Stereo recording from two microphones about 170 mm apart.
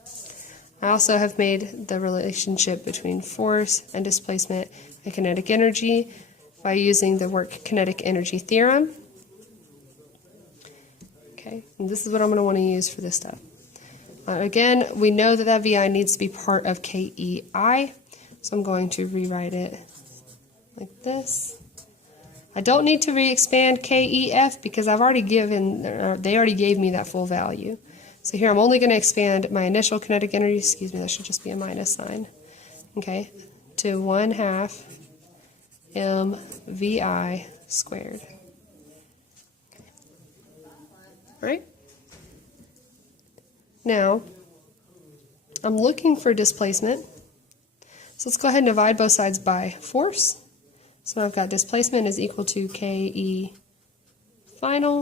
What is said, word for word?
I also have made the relationship between force and displacement and kinetic energy by using the work kinetic energy theorem. Okay, and this is what I'm going to want to use for this stuff. Uh, again, we know that that V I needs to be part of K E I, so I'm going to rewrite it like this. I don't need to re-expand K E F because I've already given, uh, they already gave me that full value. So here I'm only going to expand my initial kinetic energy, excuse me, that should just be a minus sign, okay, to one half M V I squared. All right? Now, I'm looking for displacement. So let's go ahead and divide both sides by force. So I've got displacement is equal to K E final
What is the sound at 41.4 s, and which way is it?
Speech, 60° left (ahead or behind).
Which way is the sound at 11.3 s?
50° left (ahead or behind).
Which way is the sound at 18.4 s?
40° left (ahead or behind).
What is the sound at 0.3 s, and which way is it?
A woman's voice, 50° left (ahead or behind).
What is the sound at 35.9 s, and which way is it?
A woman's voice, 40° left (ahead or behind).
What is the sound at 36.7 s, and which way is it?
A woman's voice, 40° left (ahead or behind).